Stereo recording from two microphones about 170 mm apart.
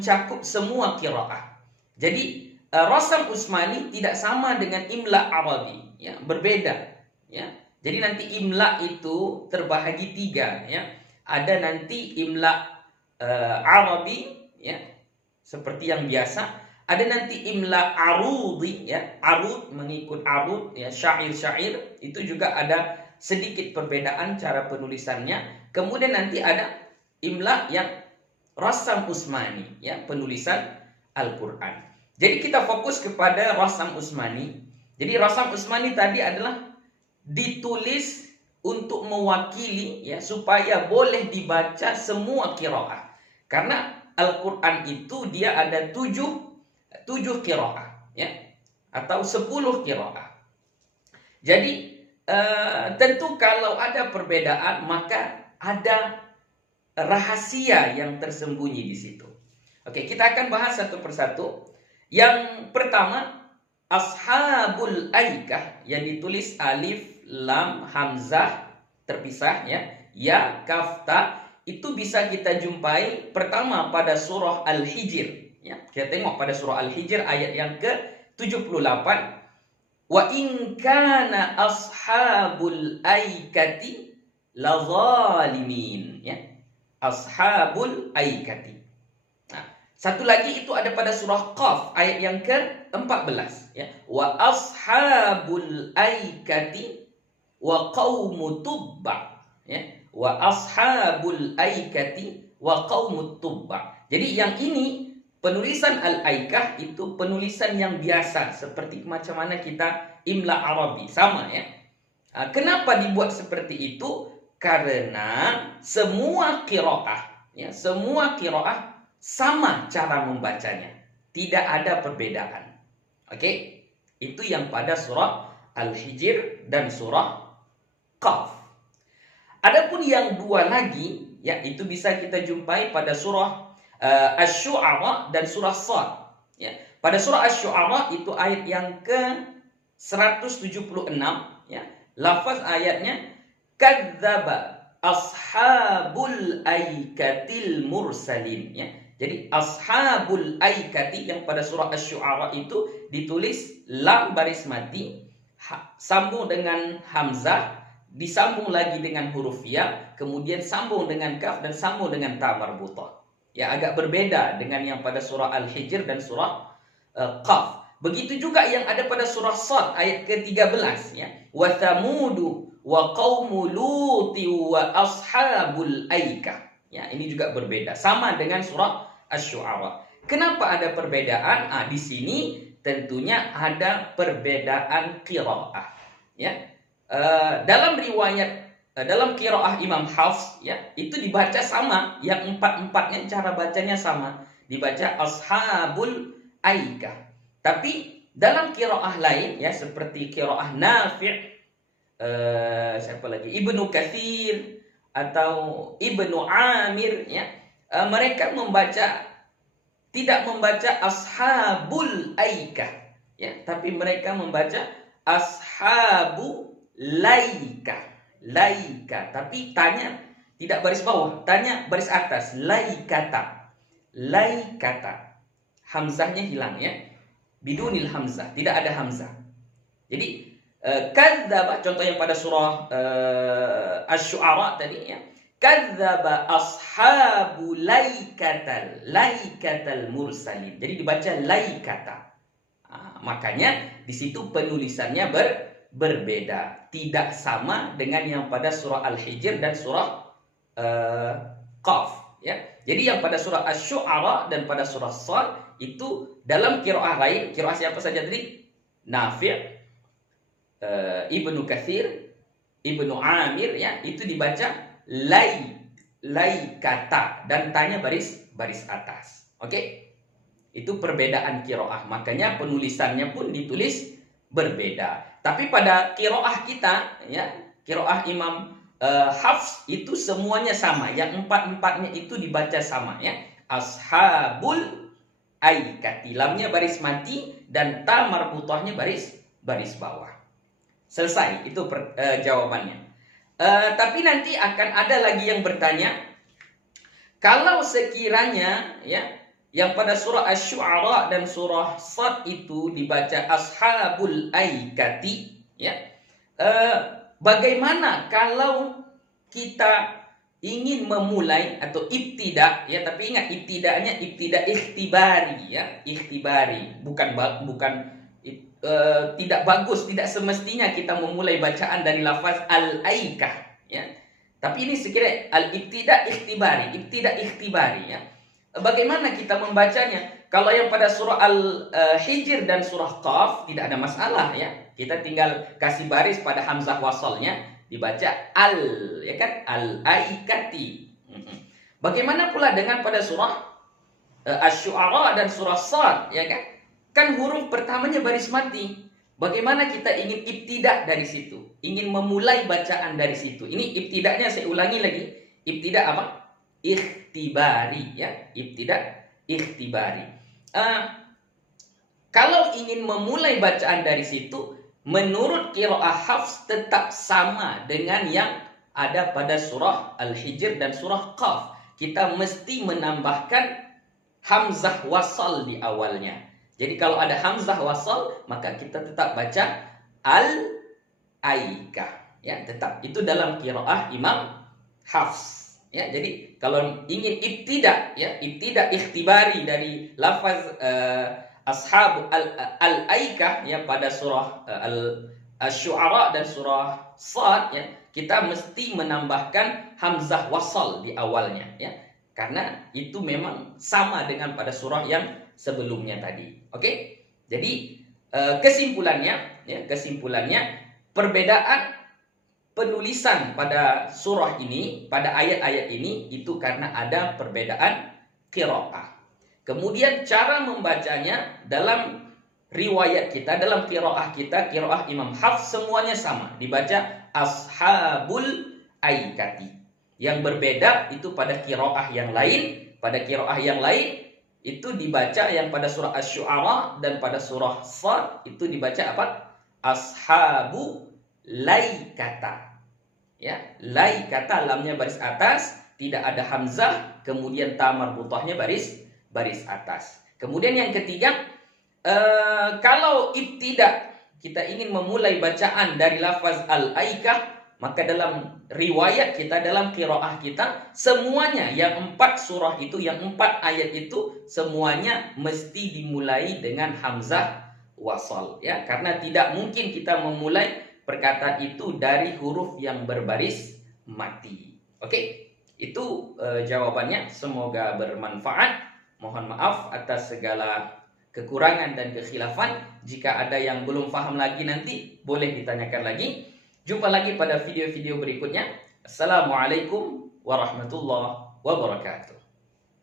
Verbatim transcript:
mencakup semua qiraah. Jadi uh, rasam Utsmani tidak sama dengan imla Arabi, ya, berbeda, ya. Jadi nanti imla itu terbahagi tiga, ya. Ada nanti imla uh, Arabi, ya, seperti yang biasa. Ada nanti imla arudi, ya, arud mengikut arud, ya, syair-syair, itu juga ada sedikit perbedaan cara penulisannya. Kemudian nanti ada imla yang rasam Utsmani, ya, penulisan Al-Quran. Jadi kita fokus kepada rasam Utsmani. Jadi rasam Utsmani tadi adalah ditulis untuk mewakili, ya, supaya boleh dibaca semua qiraah. Karena Al-Quran itu dia ada tujuh tujuh qiraah, ya, atau sepuluh qiraah. Jadi uh, tentu kalau ada perbedaan maka ada rahasia yang tersembunyi di situ. Oke, kita akan bahas satu persatu. Yang pertama, Ashabul Aikah yang ditulis alif, lam, hamzah terpisah, ya, ya, kaf, ta, itu bisa kita jumpai pertama pada surah Al-Hijr, ya. Kita tengok pada surah Al-Hijr ayat yang ke tujuh puluh delapan. Wa in kana ashabul aikati la zalimin, ya. Ashabul aikati. Nah, satu lagi itu ada pada surah Qaf ayat yang ke empat belas, ya. Wa ashabul aikati wa qaumu tubba, ya. Wa ashabul aikati wa qaumu tubba. Jadi yang ini penulisan al-aikah itu penulisan yang biasa seperti macam mana kita imla Arabi, sama, ya. Kenapa dibuat seperti itu? Karena semua qiraah, ya, semua qiraah sama cara membacanya, tidak ada perbedaan. Oke, itu yang pada surah Al-Hijr dan surah Qaf. Adapun yang dua lagi, ya, itu bisa kita jumpai pada surah uh, Asy-Syu'ara dan surah Shad, ya. Pada surah Asy-Syu'ara itu ayat yang ke seratus tujuh puluh enam, ya. Lafaz ayatnya kadzdzaba ashabul aikatil mursalin, ya. Jadi ashabul aikati yang pada surah Asy-Syu'ara itu ditulis lam baris mati, ha, sambung dengan hamzah, disambung lagi dengan huruf ya, kemudian sambung dengan kaf dan sambung dengan ta marbutah. Ya, agak berbeda dengan yang pada surah Al-Hijr dan surah uh, Qaf. Begitu juga yang ada pada surah Shad ayat ke tiga belas, ya. Wa thamudu wa qaumu luti wa ashabul aikah. Ya, ini juga berbeda, sama dengan surah Asy-Syu'ara. Kenapa ada perbedaan? Ah, di sini tentunya ada perbedaan qiraah, ya. Uh, dalam riwayat uh, dalam qiraah Imam Hafs, ya, itu dibaca sama, yang empat-empatnya cara bacanya sama, dibaca ashabul aikah. Tapi dalam qiraah lain, ya, seperti qiraah Nafi', uh, siapa lagi, Ibnu Katsir atau Ibnu Amir, ya, uh, mereka membaca tidak membaca ashabul aikah, ya, tapi mereka membaca ashabu laika, laika, tapi tanya tidak baris bawah, tanya baris atas, laikata, laikata, hamzahnya hilang, ya, bidunil hamzah, tidak ada hamzah. Jadi uh, kadzdzaba, contoh yang pada surah uh, Asy-Syu'ara tadi, ya, kadzdzaba ashabu laikatal, laikatal mursalin. Jadi dibaca laikata. Nah, makanya di situ penulisannya ber berbeda, tidak sama dengan yang pada surah Al-Hijr dan surah uh, Qaf, ya. Jadi yang pada surah Asy-Syu'ara dan pada surah Shad itu dalam qiraah lain, qiraah siapa saja tadi? Nafi', uh, Ibnu Katsir, Ibnu Amir ya, itu dibaca lai, lai kata, dan tanya baris baris atas. Oke? Okay? Itu perbedaan qiraah. Makanya penulisannya pun ditulis berbeda. Tapi pada qiraah kita ya, qiraah Imam uh, Hafs itu semuanya sama. Yang empat-empatnya itu dibaca sama ya. Ashabul aikati, lamnya baris mati dan ta marbuthahnya baris baris bawah. Selesai, itu per, uh, jawabannya. Uh, tapi nanti akan ada lagi yang bertanya, kalau sekiranya ya, yang pada surah Asy-Syu'ara dan surah Shad itu dibaca ashabul aikati ya, uh, bagaimana kalau kita ingin memulai atau ibtida ya, tapi ingat ibtidanya ibtida ikhtibari ya, ikhtibari, bukan bukan uh, tidak bagus, tidak semestinya kita memulai bacaan dari lafaz al-aikah ya. Tapi ini sekiranya al-ibtida ikhtibari, ibtida ikhtibari ya. Bagaimana kita membacanya? Kalau yang pada surah Al-Hijr dan surah Qaf tidak ada masalah ya. Kita tinggal kasih baris pada hamzah wasalnya, dibaca al, ya kan? Al-aikati. Bagaimana pula dengan pada surah uh, Asy-Syu'ara dan surah Shad, ya kan? Kan huruf pertamanya baris mati. Bagaimana kita ingin ibtidak dari situ? Ingin memulai bacaan dari situ. Ini ibtidaknya saya ulangi lagi. Ibtidak apa? Ikhtibari ya, ibtidak ikhtibari. Uh, kalau ingin memulai bacaan dari situ, menurut qiraah Hafs tetap sama dengan yang ada pada surah Al-Hijr dan surah Qaf. Kita mesti menambahkan hamzah wasal di awalnya. Jadi kalau ada hamzah wasal, maka kita tetap baca al-aikah ya, tetap itu dalam qiraah Imam Hafs. Ya, jadi kalau ingin ibtida ya, ibtida ikhtibari dari lafaz uh, ashab al-aikah ya pada surah uh, al-Syu'ara dan surah Shad ya, kita mesti menambahkan hamzah wasal di awalnya ya. Karena itu memang sama dengan pada surah yang sebelumnya tadi. Oke? Okay? Jadi uh, kesimpulannya ya, kesimpulannya perbedaan penulisan pada surah ini, pada ayat-ayat ini, itu karena ada perbedaan qiraah. Kemudian cara membacanya dalam riwayat kita, dalam qiraah kita, qiraah Imam Hafs semuanya sama, dibaca ashabul aikati. Yang berbeda itu pada qiraah yang lain, pada qiraah yang lain itu dibaca yang pada surah Asy-Syu'ara dan pada surah Shad itu dibaca apa? Ashabu laikata. Ya, lai kata, lamnya baris atas, tidak ada hamzah, kemudian ta marbuthahnya baris baris atas. Kemudian yang ketiga, uh, kalau ibtida kita ingin memulai bacaan dari lafaz al-aikah, maka dalam riwayat kita, dalam qiraah kita, semuanya yang empat surah itu, yang empat ayat itu, semuanya mesti dimulai dengan hamzah wasal ya, karena tidak mungkin kita memulai perkataan itu dari huruf yang berbaris mati. Oke, itu uh, jawabannya. Semoga bermanfaat. Mohon maaf atas segala kekurangan dan kekhilafan. Jika ada yang belum paham lagi nanti boleh ditanyakan lagi. Jumpa lagi pada video-video berikutnya. Assalamualaikum warahmatullahi wabarakatuh.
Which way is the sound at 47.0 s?
20° right (ahead or behind).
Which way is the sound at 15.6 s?
20° right (ahead or behind).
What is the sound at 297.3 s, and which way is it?
Speech, 20° right (ahead or behind).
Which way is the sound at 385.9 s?
20° right (ahead or behind).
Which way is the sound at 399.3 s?
20° right (ahead or behind).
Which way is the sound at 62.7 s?
20° right (ahead or behind).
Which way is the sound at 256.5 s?
20° right (ahead or behind).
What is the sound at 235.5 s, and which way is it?
Speech, 20° right (ahead or behind).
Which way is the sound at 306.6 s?
20° right (ahead or behind).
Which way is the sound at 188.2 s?
20° right (ahead or behind).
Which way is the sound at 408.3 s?
20° right (ahead or behind).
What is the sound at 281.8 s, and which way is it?
Speech, 20° right (ahead or behind).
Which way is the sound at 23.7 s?
20° right (ahead or behind).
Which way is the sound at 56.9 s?
20° right (ahead or behind).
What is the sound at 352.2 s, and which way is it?
Speech, 20° right (ahead or behind).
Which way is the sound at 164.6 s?
20° right (ahead or behind).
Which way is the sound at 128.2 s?
20° right (ahead or behind).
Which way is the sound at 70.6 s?
20° right (ahead or behind).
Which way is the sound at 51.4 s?
20° right (ahead or behind).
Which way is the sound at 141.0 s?
20° right (ahead or behind).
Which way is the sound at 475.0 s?
20° right (ahead or behind).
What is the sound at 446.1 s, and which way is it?
Speech, 20° right (ahead or behind).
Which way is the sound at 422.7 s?
20° right (ahead or behind).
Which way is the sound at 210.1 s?
20° right (ahead or behind).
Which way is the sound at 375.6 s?
25° right (ahead or behind).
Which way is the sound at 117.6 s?
20° right (ahead or behind).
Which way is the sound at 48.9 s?
20° right (ahead or behind).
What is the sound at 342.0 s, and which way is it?
A man's voice, 20° right (ahead or behind).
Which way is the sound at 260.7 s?
20° right (ahead or behind).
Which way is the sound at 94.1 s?
15° right (ahead or behind).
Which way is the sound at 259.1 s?
20° right (ahead or behind).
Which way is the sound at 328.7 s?
20° right (ahead or behind).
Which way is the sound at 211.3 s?
15° right (ahead or behind).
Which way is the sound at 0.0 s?
20° right (ahead or behind).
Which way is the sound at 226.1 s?
20° right (ahead or behind).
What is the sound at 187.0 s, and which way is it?
A man's voice, 20° right (ahead or behind).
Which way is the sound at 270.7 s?
20° right (ahead or behind).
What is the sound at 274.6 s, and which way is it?
Speech, 20° right (ahead or behind).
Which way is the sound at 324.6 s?
20° right (ahead or behind).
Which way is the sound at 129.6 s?
20° right (ahead or behind).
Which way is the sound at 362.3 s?
20° right (ahead or behind).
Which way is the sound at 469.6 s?
20° right (ahead or behind).